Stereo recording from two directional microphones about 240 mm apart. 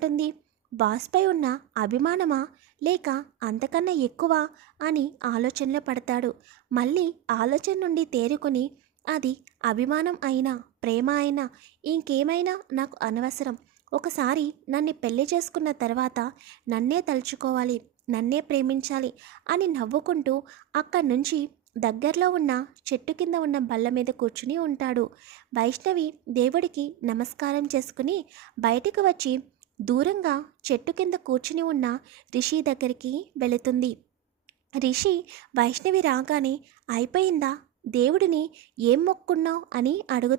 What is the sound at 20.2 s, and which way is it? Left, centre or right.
Speech, right.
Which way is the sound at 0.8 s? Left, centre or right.
Right.